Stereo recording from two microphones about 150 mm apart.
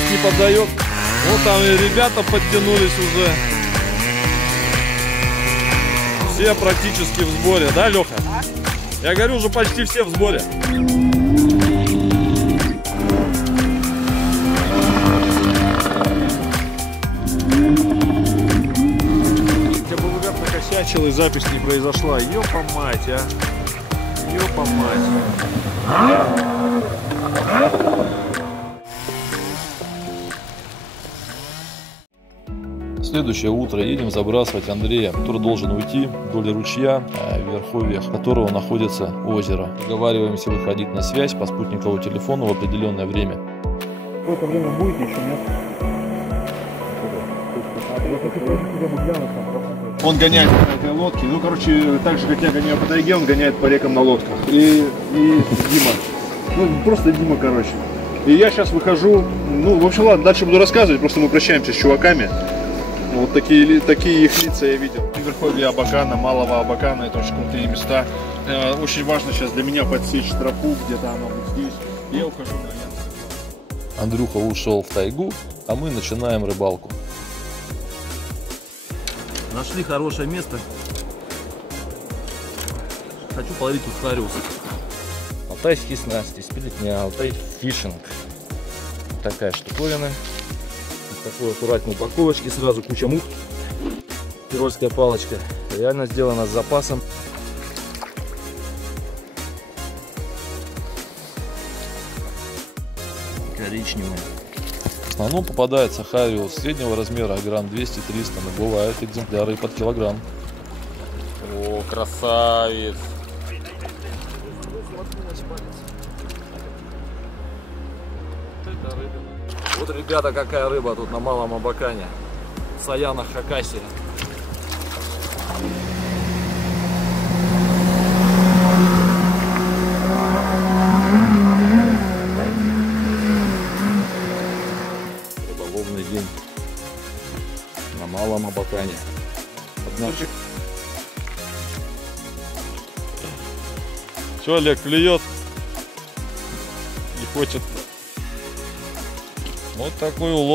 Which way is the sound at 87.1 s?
15° left (ahead or behind).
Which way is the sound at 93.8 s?
Centre (ahead or behind).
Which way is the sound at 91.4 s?
20° left (ahead or behind).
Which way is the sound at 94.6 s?
25° left (ahead or behind).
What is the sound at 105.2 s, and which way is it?
Speech, centre (ahead or behind).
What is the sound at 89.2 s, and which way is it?
Speech, 5° left (ahead or behind).